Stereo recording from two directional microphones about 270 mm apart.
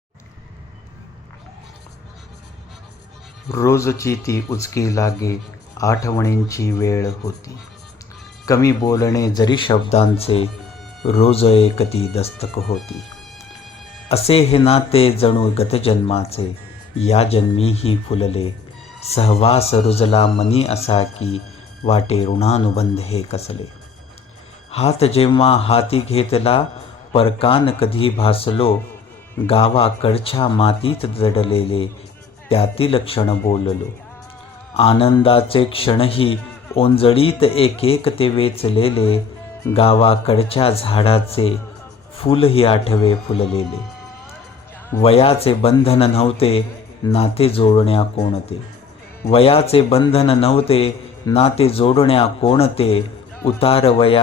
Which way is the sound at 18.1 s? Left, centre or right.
Left.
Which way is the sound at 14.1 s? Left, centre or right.
Left.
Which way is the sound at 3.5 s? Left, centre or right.
Centre.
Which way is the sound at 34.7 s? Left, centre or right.
Left.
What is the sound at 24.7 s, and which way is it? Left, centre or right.
Speech, left.